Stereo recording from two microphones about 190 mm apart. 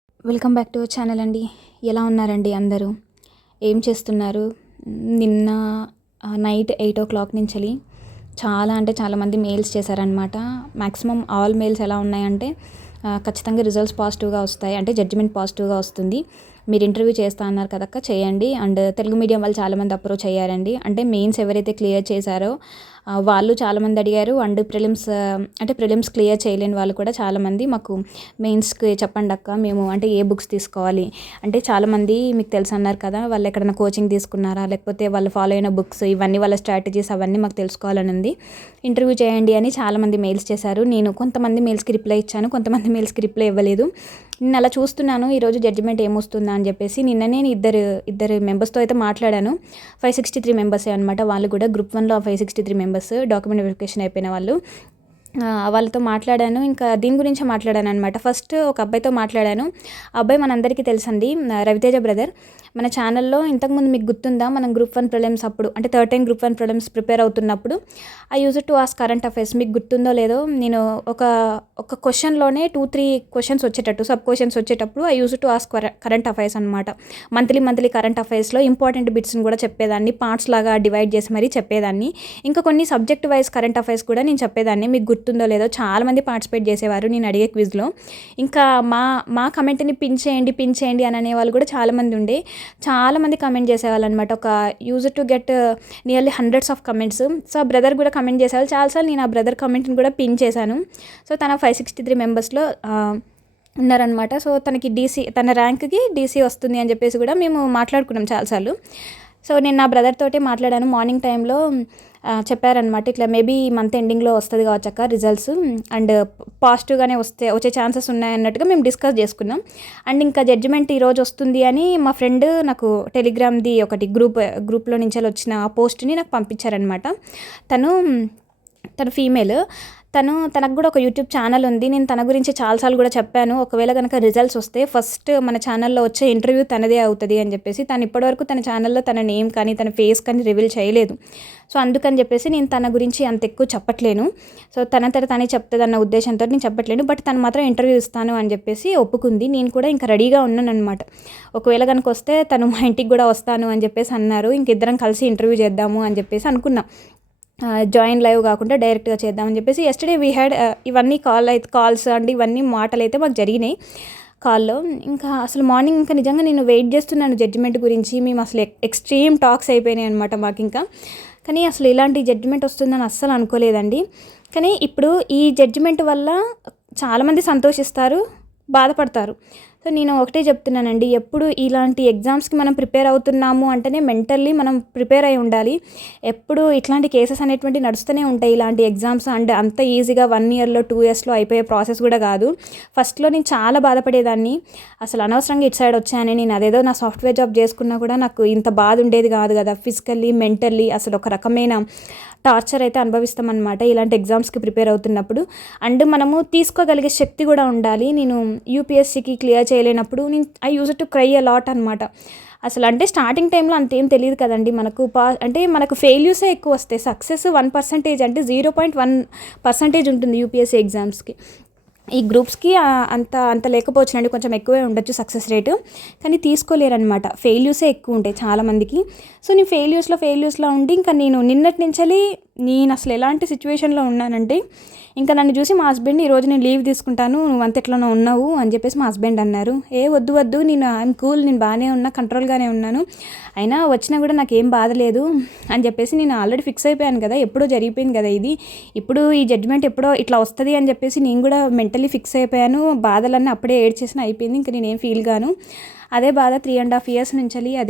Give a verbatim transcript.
Welcome back to our channel అండి. ఎలా ఉన్నారండి అందరూ? ఏం చేస్తున్నారు? నిన్న నైట్ ఎయిట్ ఓ క్లాక్ నుంచి చాలా అంటే చాలామంది మెయిల్స్ చేశారనమాట. మ్యాక్సిమం ఆల్ మెయిల్స్ ఎలా ఉన్నాయంటే ఖచ్చితంగా రిజల్ట్స్ పాజిటివ్గా వస్తాయి, అంటే జడ్జిమెంట్ పాజిటివ్గా వస్తుంది, మీరు ఇంటర్వ్యూ చేస్తా అన్నారు కదక్క, చేయండి. అండ్ తెలుగు మీడియం వాళ్ళు చాలామంది అప్రోచ్ అయ్యారండి. అంటే మెయిన్స్ ఎవరైతే క్లియర్ చేశారో వాళ్ళు చాలామంది అడిగారు. అండ్ ప్రిలిమ్స్ అంటే ప్రిలిమ్స్ క్లియర్ చేయలేని వాళ్ళు కూడా చాలామంది మాకు మెయిన్స్కి చెప్పండి అక్క, మేము అంటే ఏ బుక్స్ తీసుకోవాలి అంటే చాలామంది మీకు తెలుసు అన్నారు కదా, వాళ్ళు ఎక్కడైనా కోచింగ్ తీసుకున్నారా లేకపోతే వాళ్ళు ఫాలో అయిన బుక్స్ ఇవన్నీ వాళ్ళ స్ట్రాటజీస్ అవన్నీ మాకు తెలుసుకోవాలని ఉంది, ఇంటర్వ్యూ చేయండి అని చాలామంది మెయిల్స్ చేశారు. నేను కొంతమంది మెయిల్స్కి రిప్లై ఇచ్చాను, కొంతమంది మెయిల్స్కి రిప్లై ఇవ్వలేదు. నేను అలా చూస్తున్నాను ఈరోజు జడ్జిమెంట్ ఏమొస్తుందా అని చెప్పేసి. నిన్న నేను ఇద్దరు ఇద్దరు మెంబర్స్తో అయితే మాట్లాడాను. ఫైవ్ సిక్స్టీ త్రీ మెంబర్సే అనమాట. వాళ్ళు కూడా గ్రూప్ వన్లో five sixty three members document verification అయిపోయిన వాళ్ళు. వాళ్ళతో మాట్లాడాను, ఇంకా దీని గురించి మాట్లాడాను అనమాట. ఫస్ట్ ఒక అబ్బాయితో మాట్లాడాను. అబ్బాయి మనందరికీ తెలుసండి, రవితేజ బ్రదర్. మన ఛానల్లో ఇంతకుముందు మీకు గుర్తుందా, మనం గ్రూప్ వన్ ప్రిలిమ్స్ అప్పుడు అంటే third time group one prelims prepare అవుతున్నప్పుడు I use to ask current affairs. మీకు గుర్తుందో లేదో, నేను ఒక ఒక క్వశ్చన్లోనే టూ త్రీ క్వశ్చన్స్ వచ్చేటట్టు సబ్ క్వశ్చన్స్ వచ్చేటప్పుడు I use to ask current affairs అనమాట. మంత్లీ మంత్లీ కరెంట్ అఫైర్స్లో ఇంపార్టెంట్ బిట్స్ని కూడా చెప్పేదాన్ని, పార్ట్స్ లాగా డివైడ్ చేసి మరీ చెప్పేదాన్ని. ఇంకా కొన్ని సబ్జెక్ట్ వైజ్ కరెంట్ అఫైర్స్ కూడా నేను చెప్పేదాన్ని. మీకు గుర్తుందో లేదో, చాలామంది పార్టిసిపేట్ చేసేవారు నేను అడిగే క్విజ్లో. ఇంకా మా మా కమెంట్ని పిన్ చేయండి పిన్ చేయండి అని అనేవాళ్ళు కూడా చాలామంది ఉండే, చాలామంది కమెంట్ చేసేవాళ్ళు అనమాట. ఒక use to get nearly hundreds of comments. So ఆ బ్రదర్ కూడా కమెంట్ చేసేవాళ్ళు చాలాసార్లు. నేను ఆ బ్రదర్ కమెంట్ని కూడా పిన్ చేశాను. సో తన ఫైవ్ సిక్స్టీ త్రీ మెంబర్స్లో ఉన్నారనమాట. సో తనకి డీసీ తన ర్యాంక్కి డీసీ వస్తుంది అని చెప్పేసి కూడా మేము మాట్లాడుకున్నాం చాలాసార్లు. సో నేను నా బ్రదర్ తోటే మాట్లాడాను మార్నింగ్ టైంలో. చెప్పారనమాట, ఇట్లా మేబీ ఈ మంత్ ఎండింగ్లో వస్తుంది కావచ్చు అక్క రిజల్ట్స్, అండ్ పాజిటివ్గానే వస్తే వచ్చే ఛాన్సెస్ ఉన్నాయన్నట్టుగా మేము డిస్కస్ చేసుకున్నాం. అండ్ ఇంకా జడ్జిమెంట్ ఈరోజు వస్తుంది అని మా ఫ్రెండ్ నాకు టెలిగ్రామ్ది ఒకటి గ్రూప్ గ్రూప్లో నుంచి వచ్చిన ఆ పోస్ట్ని నాకు పంపించారనమాట. తను తను ఫీమేల్, తను తనకు కూడా ఒక యూట్యూబ్ ఛానల్ ఉంది. నేను తన గురించి చాలాసార్లు కూడా చెప్పాను, ఒకవేళ కనుక రిజల్ట్స్ వస్తే ఫస్ట్ మన ఛానల్లో వచ్చే ఇంటర్వ్యూ తనదే అవుతుంది అని చెప్పేసి. తను ఇప్పటివరకు తన ఛానల్లో తన నేమ్ కానీ తన ఫేస్ కానీ రివీల్ చేయలేదు. సో అందుకని చెప్పేసి నేను తన గురించి అంత ఎక్కువ చెప్పట్లేను. సో తన తర తనే చెప్తుందన్న ఉద్దేశంతో నేను చెప్పట్లేను. బట్ తను మాత్రం ఇంటర్వ్యూ ఇస్తాను అని చెప్పేసి ఒప్పుకుంది. నేను కూడా ఇంకా రెడీగా ఉన్నాను అనమాట. ఒకవేళ కనుక వస్తే తను మా ఇంటికి కూడా వస్తాను అని చెప్పేసి అన్నారు. ఇంకిద్దరం కలిసి ఇంటర్వ్యూ చేద్దాము అని చెప్పేసి అనుకున్నాం. జాయిన్ లైవ్ కాకుండా డైరెక్ట్గా చేద్దామని చెప్పేసి ఎస్టర్డే వీ హ్యాడ్ ఇవన్నీ కాల్ అయితే కాల్స్ అండి ఇవన్నీ మాటలు అయితే మాకు జరిగినాయి కాల్లో. ఇంకా అసలు మార్నింగ్ ఇంకా నిజంగా నేను వెయిట్ చేస్తున్నాను జడ్జిమెంట్ గురించి. మేము అసలు ఎక్స్ట్రీమ్ టాక్స్ అయిపోయినాయి అనమాట మాకు ఇంకా. కానీ అసలు ఇలాంటి జడ్జిమెంట్ వస్తుందని అస్సలు అనుకోలేదండి. కానీ ఇప్పుడు ఈ జడ్జిమెంట్ వల్ల చాలామంది సంతోషిస్తారు, బాధపడతారు. సో నేను ఒకటే చెప్తున్నానండి, ఎప్పుడు ఇలాంటి ఎగ్జామ్స్కి మనం ప్రిపేర్ అవుతున్నాము అంటేనే మెంటల్లీ మనం ప్రిపేర్ అయి ఉండాలి. ఎప్పుడు ఇట్లాంటి కేసెస్ అనేటువంటి నడుస్తూనే ఉంటాయి ఇలాంటి ఎగ్జామ్స్. అండ్ అంత ఈజీగా వన్ ఇయర్లో టూ ఇయర్స్లో అయిపోయే ప్రాసెస్ కూడా కాదు. ఫస్ట్లో నేను చాలా బాధపడేదాన్ని, అసలు అనవసరంగా ఇటు సైడ్ వచ్చానని. నేను అదేదో నా సాఫ్ట్వేర్ జాబ్ చేసుకున్నా కూడా నాకు ఇంత బాధ ఉండేది కాదు కదా. ఫిజికల్లీ మెంటల్లీ అసలు ఒక రకమైన టార్చర్ అయితే అనుభవిస్తామన్నమాట ఇలాంటి ఎగ్జామ్స్కి ప్రిపేర్ అవుతున్నప్పుడు. అండ్ మనము తీసుకోగలిగే శక్తి కూడా ఉండాలి. నేను యూపీఎస్సీకి క్లియర్ చేయలేనప్పుడు నేను I use to cry a lot అనమాట. అసలు అంటే స్టార్టింగ్ టైంలో అంతేం తెలియదు కదండి మనకు. పా అంటే మనకు ఫెయిల్యూర్సే ఎక్కువ వస్తాయి. సక్సెస్ వన్ పర్సెంటేజ్ అంటే జీరో పాయింట్ వన్ పర్సెంటేజ్ ఉంటుంది యూపీఎస్సీ ఎగ్జామ్స్కి. ఈ గ్రూప్స్కి అంత అంత లేకపోవచ్చునండి, కొంచెం ఎక్కువే ఉండొచ్చు సక్సెస్ రేటు. కానీ తీసుకోలేరనమాట, ఫెయిల్యూర్సే ఎక్కువ ఉంటాయి చాలామందికి. సో నేను ఫెయిల్యూర్స్లో ఫెయిల్యూర్స్లో ఉండి ఇంకా నేను నిన్నటి నుంచి నేను అసలు ఎలాంటి సిచ్యువేషన్లో ఉన్నానంటే, ఇంకా నన్ను చూసి మా హస్బెండ్ ఈరోజు నేను లీవ్ తీసుకుంటాను, నువ్వు అంత ఎట్లా ఉన్నావు అని చెప్పేసి మా హస్బెండ్ అన్నారు. ఏ వద్దు వద్దు, నేను ఐఎమ్ కూల్, నేను బాగానే ఉన్నా, కంట్రోల్గానే ఉన్నాను, అయినా వచ్చినా కూడా నాకు ఏం బాధ లేదు అని చెప్పేసి నేను ఆల్రెడీ ఫిక్స్ అయిపోయాను కదా, ఎప్పుడో జరిగిపోయింది కదా ఇది, ఇప్పుడు ఈ జడ్జిమెంట్ ఎప్పుడో ఇట్లా వస్తుంది అని చెప్పేసి నేను కూడా మెంటలీ ఫిక్స్ అయిపోయాను. బాధలన్నీ అప్పుడే ఏడ్ చేసిన అయిపోయింది, ఇంకా నేనేం ఫీల్ గాను. అదే బాధ త్రీ అండ్ హాఫ్ ఇయర్స్ నుంచి అదే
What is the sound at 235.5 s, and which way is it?
Speech, 10° left (ahead or behind).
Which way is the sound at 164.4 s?
10° left (ahead or behind).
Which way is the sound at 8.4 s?
30° left (ahead or behind).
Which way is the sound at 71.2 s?
Centre (ahead or behind).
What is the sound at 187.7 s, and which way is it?
A woman's voice, 15° left (ahead or behind).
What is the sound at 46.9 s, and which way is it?
A woman's voice, 5° left (ahead or behind).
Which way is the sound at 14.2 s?
30° left (ahead or behind).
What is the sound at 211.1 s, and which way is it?
A woman's voice, 10° left (ahead or behind).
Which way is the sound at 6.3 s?
5° left (ahead or behind).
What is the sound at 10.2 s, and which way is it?
A woman's voice, centre (ahead or behind).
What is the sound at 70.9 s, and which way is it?
A woman's voice, 20° left (ahead or behind).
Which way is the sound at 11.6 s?
Centre (ahead or behind).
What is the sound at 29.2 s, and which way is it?
A woman's voice, 10° right (ahead or behind).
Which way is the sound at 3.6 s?
5° left (ahead or behind).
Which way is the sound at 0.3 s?
5° right (ahead or behind).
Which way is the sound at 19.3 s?
30° left (ahead or behind).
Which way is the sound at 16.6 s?
Centre (ahead or behind).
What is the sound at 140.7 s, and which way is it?
A woman's voice, centre (ahead or behind).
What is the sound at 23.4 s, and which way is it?
A woman's voice, centre (ahead or behind).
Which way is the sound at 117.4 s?
5° left (ahead or behind).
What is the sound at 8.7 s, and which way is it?
A woman's voice, 5° left (ahead or behind).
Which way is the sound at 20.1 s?
5° left (ahead or behind).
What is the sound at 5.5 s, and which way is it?
Speech, 30° left (ahead or behind).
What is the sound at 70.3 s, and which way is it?
Speech, 10° left (ahead or behind).